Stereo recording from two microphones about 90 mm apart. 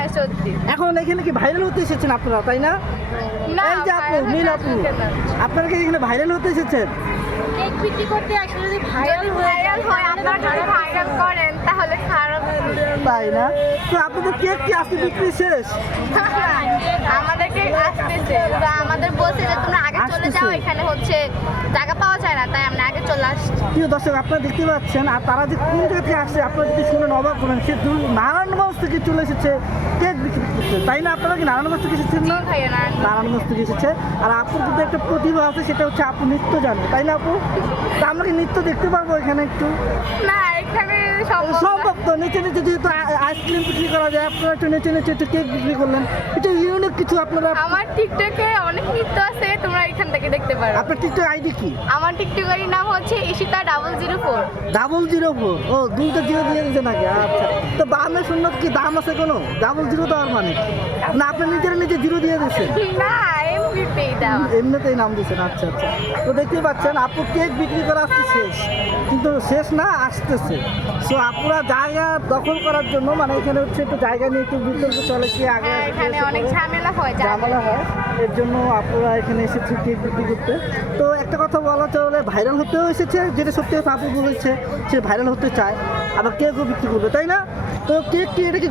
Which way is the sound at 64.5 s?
45° right (ahead or behind).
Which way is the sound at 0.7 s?
50° right (ahead or behind).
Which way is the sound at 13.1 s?
40° right (ahead or behind).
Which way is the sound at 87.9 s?
55° right (ahead or behind).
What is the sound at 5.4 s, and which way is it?
Speech, 40° right (ahead or behind).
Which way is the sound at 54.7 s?
50° right (ahead or behind).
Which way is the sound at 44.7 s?
40° right (ahead or behind).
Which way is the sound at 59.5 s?
40° right (ahead or behind).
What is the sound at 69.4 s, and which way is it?
Speech, 35° right (ahead or behind).